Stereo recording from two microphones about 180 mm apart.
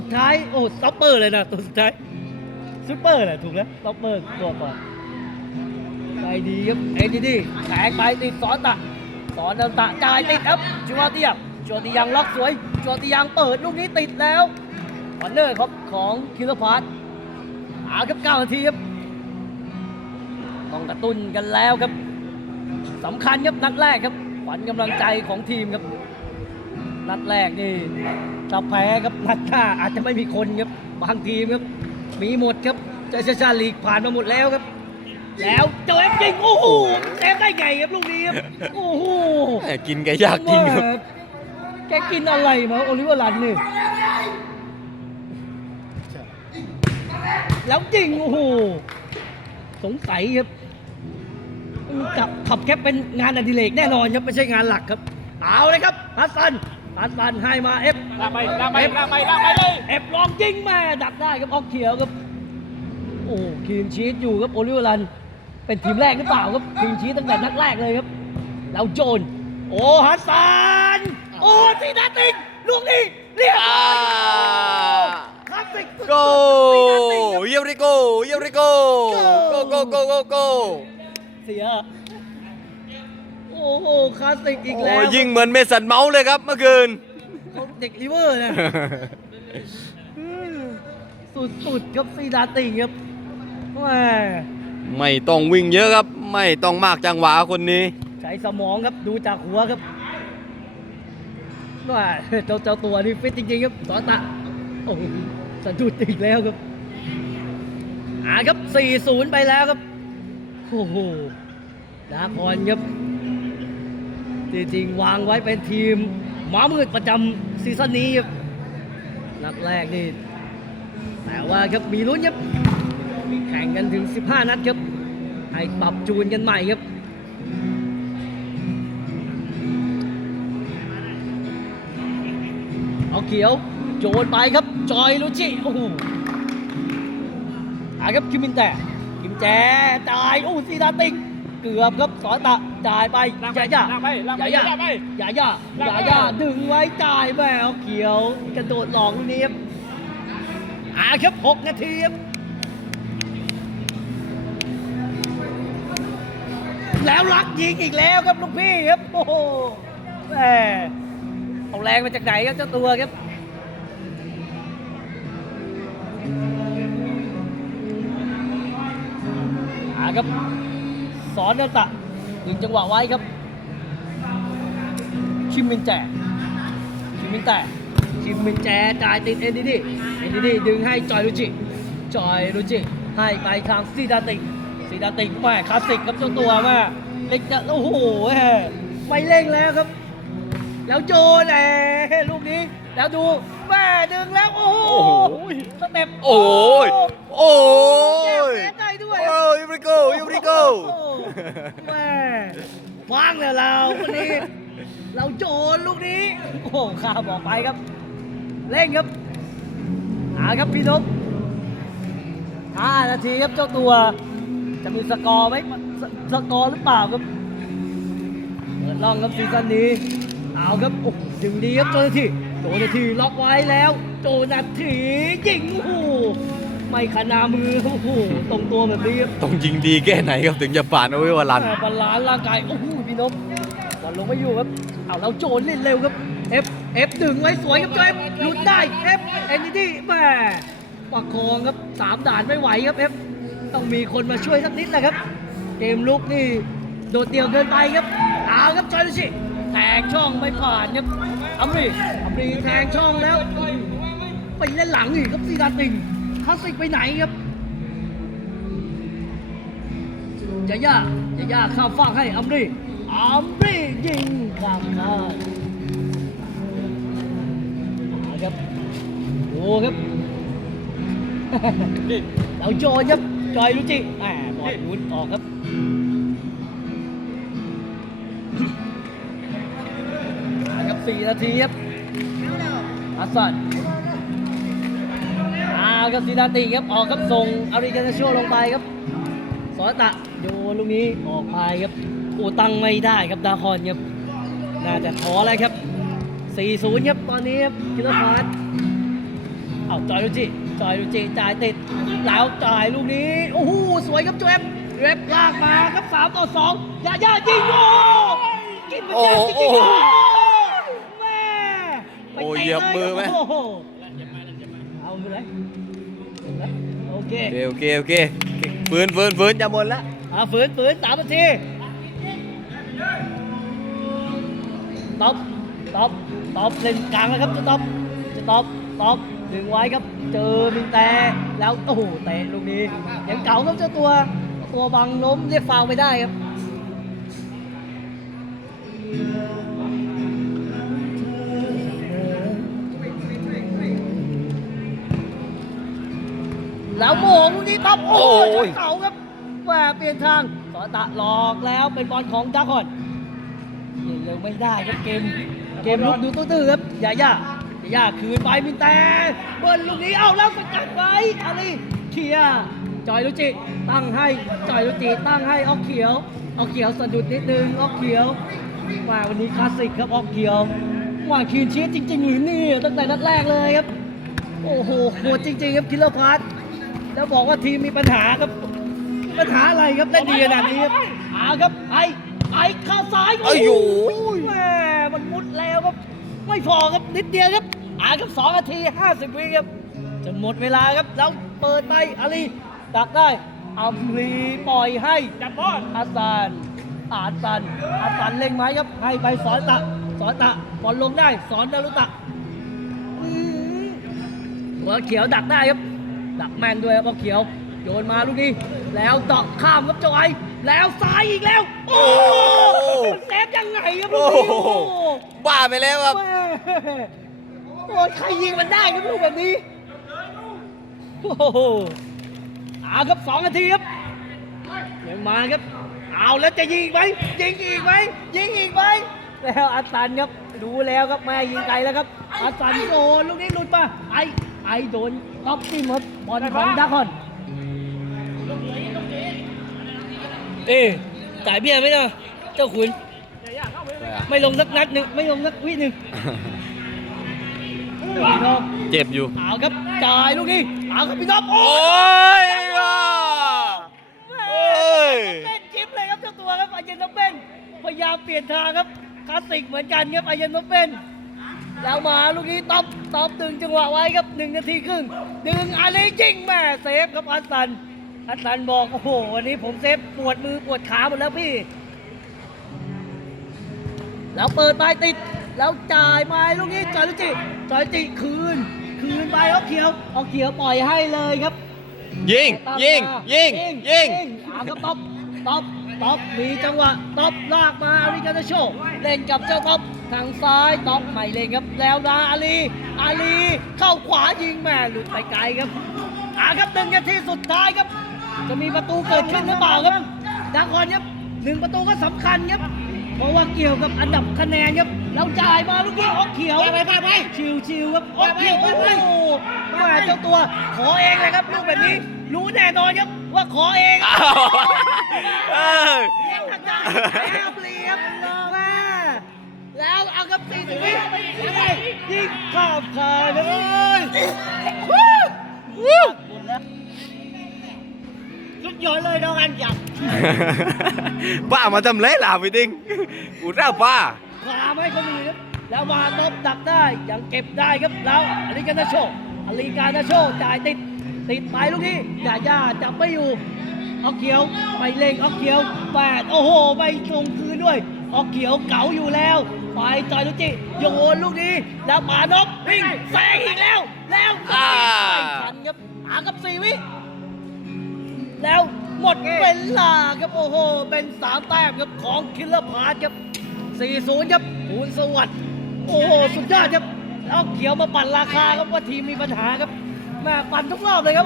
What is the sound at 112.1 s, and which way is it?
A man's voice, 50° left (ahead or behind).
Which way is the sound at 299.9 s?
40° left (ahead or behind).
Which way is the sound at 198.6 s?
65° left (ahead or behind).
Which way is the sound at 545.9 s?
35° left (ahead or behind).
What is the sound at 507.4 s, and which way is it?
A man's voice, 45° left (ahead or behind).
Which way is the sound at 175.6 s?
25° left (ahead or behind).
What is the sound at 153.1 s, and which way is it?
Vehicle, 15° right (ahead or behind).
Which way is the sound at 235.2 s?
30° left (ahead or behind).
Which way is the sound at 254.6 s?
65° left (ahead or behind).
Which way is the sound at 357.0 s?
60° left (ahead or behind).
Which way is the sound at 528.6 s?
40° right (ahead or behind).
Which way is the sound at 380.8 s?
35° left (ahead or behind).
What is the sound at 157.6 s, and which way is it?
Speech, 35° left (ahead or behind).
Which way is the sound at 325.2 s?
55° left (ahead or behind).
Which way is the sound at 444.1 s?
35° left (ahead or behind).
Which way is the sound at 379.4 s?
60° left (ahead or behind).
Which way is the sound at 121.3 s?
55° left (ahead or behind).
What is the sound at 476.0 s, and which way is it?
Music, 30° left (ahead or behind).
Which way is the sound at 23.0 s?
25° left (ahead or behind).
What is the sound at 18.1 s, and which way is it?
Speech, 20° left (ahead or behind).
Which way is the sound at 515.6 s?
10° right (ahead or behind).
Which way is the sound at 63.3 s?
30° left (ahead or behind).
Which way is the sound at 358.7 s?
65° left (ahead or behind).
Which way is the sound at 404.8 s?
55° left (ahead or behind).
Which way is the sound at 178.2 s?
50° left (ahead or behind).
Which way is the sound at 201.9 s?
55° left (ahead or behind).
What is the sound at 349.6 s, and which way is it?
Speech, 25° left (ahead or behind).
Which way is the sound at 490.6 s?
25° left (ahead or behind).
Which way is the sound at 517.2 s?
60° left (ahead or behind).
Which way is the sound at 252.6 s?
65° left (ahead or behind).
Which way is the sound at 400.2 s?
60° left (ahead or behind).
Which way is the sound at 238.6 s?
55° left (ahead or behind).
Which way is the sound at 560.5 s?
15° left (ahead or behind).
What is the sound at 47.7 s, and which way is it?
A man's voice, 35° left (ahead or behind).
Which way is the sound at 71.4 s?
60° left (ahead or behind).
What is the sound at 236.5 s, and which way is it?
Speech, 60° left (ahead or behind).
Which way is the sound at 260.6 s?
55° left (ahead or behind).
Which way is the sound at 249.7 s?
25° left (ahead or behind).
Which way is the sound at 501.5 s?
50° left (ahead or behind).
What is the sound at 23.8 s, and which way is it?
A woman's voice, 25° left (ahead or behind).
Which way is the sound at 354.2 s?
40° left (ahead or behind).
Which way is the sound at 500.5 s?
65° left (ahead or behind).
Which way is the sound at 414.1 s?
15° right (ahead or behind).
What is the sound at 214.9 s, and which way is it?
Speech, 20° left (ahead or behind).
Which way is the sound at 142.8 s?
40° left (ahead or behind).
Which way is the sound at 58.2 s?
10° left (ahead or behind).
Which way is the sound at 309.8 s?
35° left (ahead or behind).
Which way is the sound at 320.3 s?
45° left (ahead or behind).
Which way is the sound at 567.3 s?
40° left (ahead or behind).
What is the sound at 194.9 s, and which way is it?
Speech, 10° left (ahead or behind).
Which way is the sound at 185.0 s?
35° left (ahead or behind).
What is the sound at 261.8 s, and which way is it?
Speech, 55° left (ahead or behind).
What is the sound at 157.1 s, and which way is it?
A man's voice, 60° left (ahead or behind).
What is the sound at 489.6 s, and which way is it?
A woman's voice, 60° left (ahead or behind).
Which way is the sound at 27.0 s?
25° left (ahead or behind).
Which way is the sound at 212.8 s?
20° left (ahead or behind).